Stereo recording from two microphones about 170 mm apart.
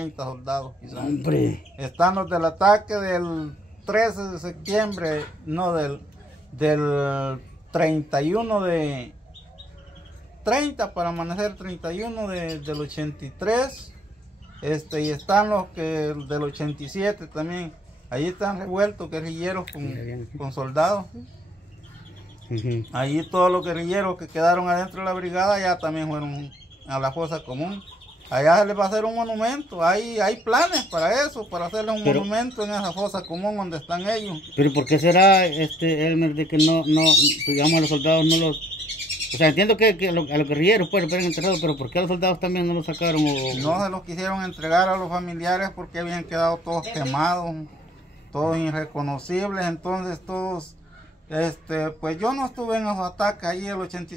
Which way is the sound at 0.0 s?
5° right (ahead or behind).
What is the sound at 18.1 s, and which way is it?
Speech, 5° right (ahead or behind).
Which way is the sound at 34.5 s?
80° left.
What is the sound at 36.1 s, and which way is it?
Speech, 65° left (ahead or behind).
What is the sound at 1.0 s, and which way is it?
Speech, 55° left (ahead or behind).